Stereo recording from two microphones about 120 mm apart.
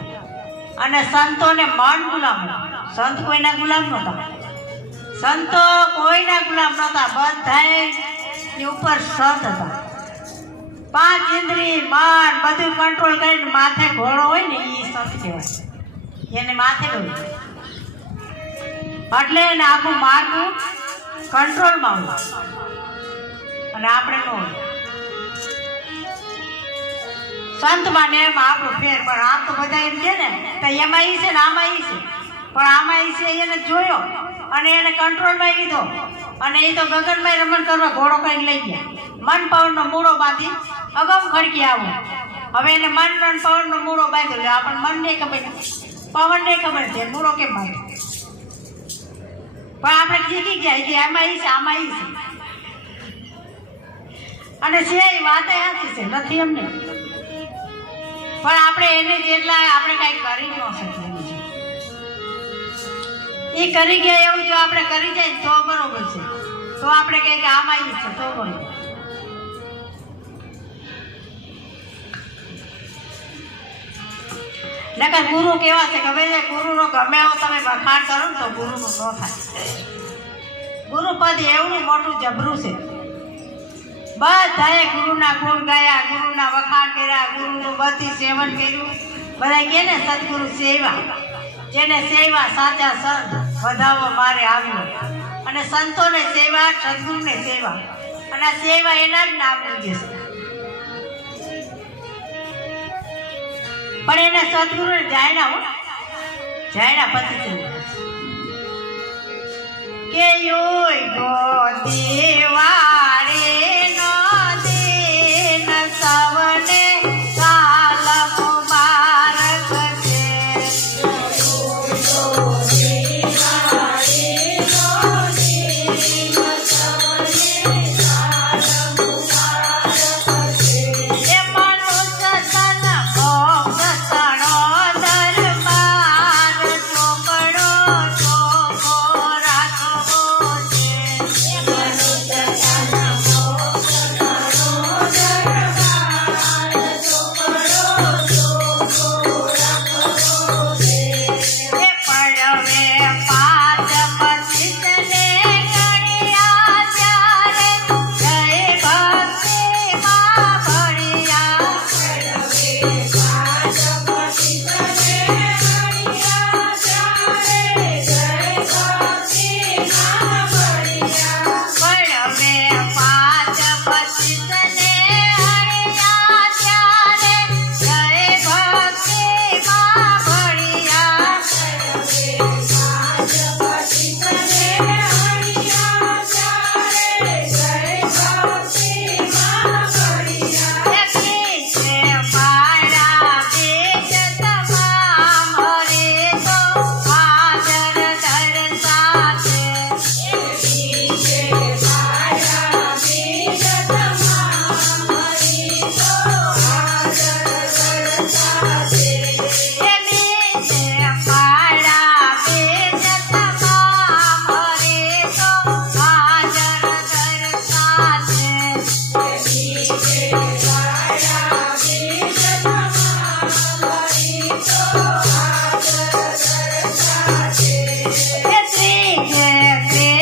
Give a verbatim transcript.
અને સંતોને માંડ ગુલામ. સંત કોઈના ગુલામ નહોતા. સંતો કોઈના ગુલામ નહોતા. બધાની ઉપર સંત હતા. પાંચ ઇન્દ્રિય માન બધું કંટ્રોલ કરીને માથે ઘોડો હોય ને એ સંત કહેવાય. એને માથે હોય એટલે એને આખું માર્ગું કંટ્રોલમાં હોય અને આપણે ન હોય. સંતમાં ને એમાં આપણું ફેર. પણ આમ તો બધા એમ છે ને તો એમાં ઈ છે ને આમાં ઈ છે. પણ આમાં ઈ છે એને જોયો અને એને કંટ્રોલમાં લીધો અને એ તો ગગનમાં રમણ કરવા ઘોડો કરીને લઈ ગયા. મન પવનનો મૂળો બાંધી અગમ ખડકી આવું. હવે એને મન મન પવનનો મૂળો બાંધ્યો. આપણને મનને ખબર પવન ને ખબર છે મૂળો કેમ બાંધ્યો. પણ આપણે શીખી ગયા કે આમાં ઈ છે આમાં ઈ છે. અને છે એ વાતે સાચી છે નથી એમને. પણ આપણે એને જેટલા આપણે કઈ કરી ન શકીએ. એ કરી ગયા એવું જો આપણે કરી જાય તો બરોબર છે. તો આપણે કહીએ કે આમાં ઈ છે તો બરોબર. નકર ગુરુ કેવા છે કે ભાઈ ગુરુનો ગમે એવો તમે વખાણ કરો ને તો ગુરુનું ન થાય. ગુરુપદ એવું મોટું જબરું છે. બધાએ ગુરુના ગુણ ગાયા, ગુરુના વખાણ કર્યા, ગુરુનું બધી સેવન કર્યું. બધા કે ને સદગુરુ સેવા, જેને સેવા સાચા સંત વધાવો મારે આવ્યો. અને સંતોને સેવા, સદગુરુને સેવા. અને આ સેવા એના જ નામનું જે છે. પણ એને સદગુરુ જાયના હો જાયના પછી કે યોય ગો દેવારે નો દેન સવને કાલ મુબારક છે.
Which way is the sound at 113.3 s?
20° left (ahead or behind).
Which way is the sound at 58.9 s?
15° left (ahead or behind).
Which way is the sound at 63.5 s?
15° left (ahead or behind).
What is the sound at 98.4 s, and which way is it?
Speech, 15° left (ahead or behind).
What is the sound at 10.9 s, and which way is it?
A man's voice, 25° left (ahead or behind).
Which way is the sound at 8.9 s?
25° left (ahead or behind).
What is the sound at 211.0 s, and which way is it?
Music, 25° left (ahead or behind).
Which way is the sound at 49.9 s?
15° left (ahead or behind).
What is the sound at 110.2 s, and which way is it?
Speech, 15° left (ahead or behind).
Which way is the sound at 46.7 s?
15° left (ahead or behind).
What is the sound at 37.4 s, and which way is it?
A man's voice, 30° left (ahead or behind).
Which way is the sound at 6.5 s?
10° left (ahead or behind).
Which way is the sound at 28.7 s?
25° left (ahead or behind).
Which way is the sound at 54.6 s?
15° left (ahead or behind).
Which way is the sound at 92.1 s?
20° left (ahead or behind).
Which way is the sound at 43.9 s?
15° left (ahead or behind).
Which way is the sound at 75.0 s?
15° left (ahead or behind).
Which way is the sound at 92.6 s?
15° left (ahead or behind).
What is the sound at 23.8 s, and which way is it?
A man's voice, 15° left (ahead or behind).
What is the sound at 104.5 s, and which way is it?
Speech, 15° left (ahead or behind).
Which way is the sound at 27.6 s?
40° left (ahead or behind).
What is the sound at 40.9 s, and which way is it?
A man's voice, 15° left (ahead or behind).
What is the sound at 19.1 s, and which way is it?
A man's voice, 25° left (ahead or behind).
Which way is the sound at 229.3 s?
25° left (ahead or behind).